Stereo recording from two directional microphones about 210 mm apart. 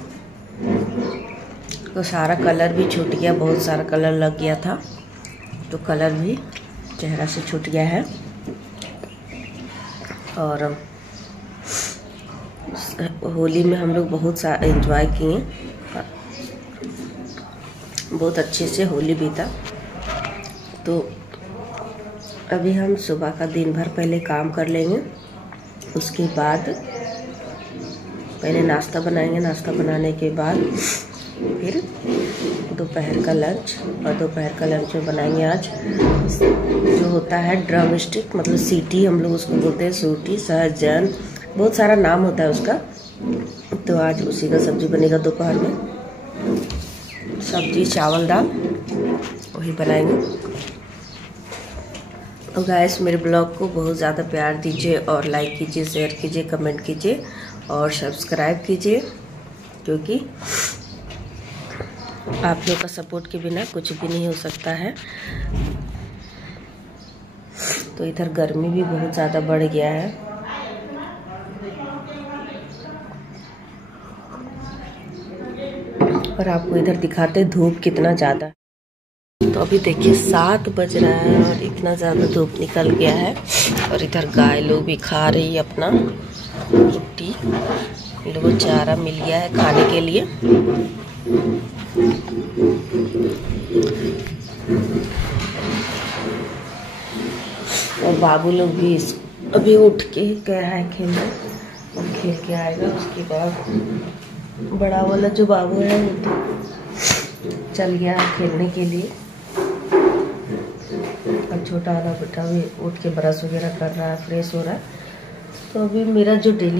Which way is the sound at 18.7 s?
Centre (ahead or behind).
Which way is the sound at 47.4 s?
5° left (ahead or behind).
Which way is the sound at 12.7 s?
Centre (ahead or behind).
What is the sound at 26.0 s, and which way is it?
A woman's voice, 5° left (ahead or behind).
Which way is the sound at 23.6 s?
5° left (ahead or behind).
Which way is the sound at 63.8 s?
5° right (ahead or behind).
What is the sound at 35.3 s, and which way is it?
A woman's voice, 5° left (ahead or behind).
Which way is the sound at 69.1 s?
5° right (ahead or behind).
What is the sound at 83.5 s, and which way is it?
Speech, centre (ahead or behind).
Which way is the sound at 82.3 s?
5° left (ahead or behind).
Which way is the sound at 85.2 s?
20° left (ahead or behind).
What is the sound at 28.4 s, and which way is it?
A woman's voice, 5° left (ahead or behind).